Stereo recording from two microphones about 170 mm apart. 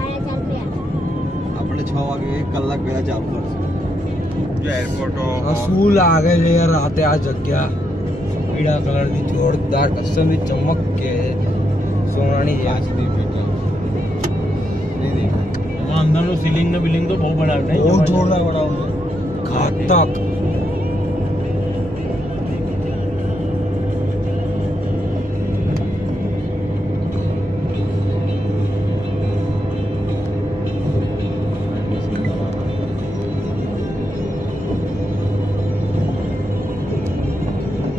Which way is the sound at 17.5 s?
40° left (ahead or behind).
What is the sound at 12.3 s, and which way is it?
Speech, 50° left (ahead or behind).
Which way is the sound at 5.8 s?
60° left (ahead or behind).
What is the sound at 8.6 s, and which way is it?
Speech, 45° left (ahead or behind).